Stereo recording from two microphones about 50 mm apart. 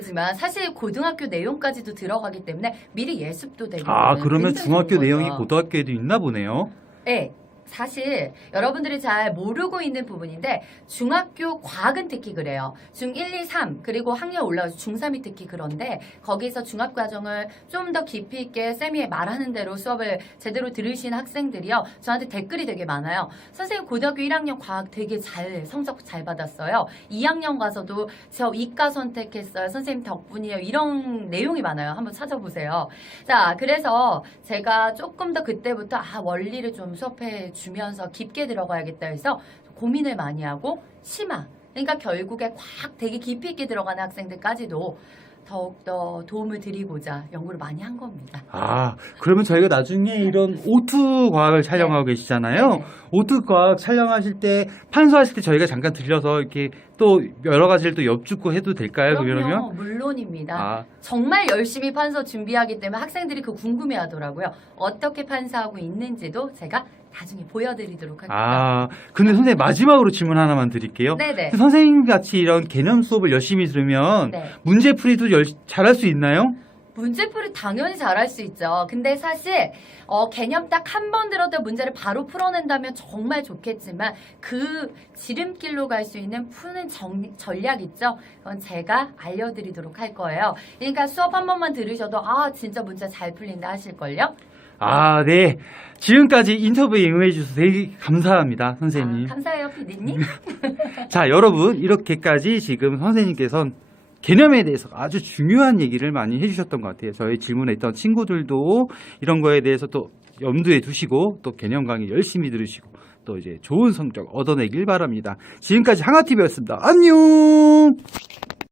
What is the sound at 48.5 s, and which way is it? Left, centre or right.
Speech, right.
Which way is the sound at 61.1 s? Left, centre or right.
Centre.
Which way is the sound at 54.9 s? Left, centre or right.
Right.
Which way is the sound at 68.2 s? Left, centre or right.
Right.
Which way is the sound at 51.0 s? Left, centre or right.
Right.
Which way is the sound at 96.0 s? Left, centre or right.
Right.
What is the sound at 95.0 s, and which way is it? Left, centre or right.
A man's voice, right.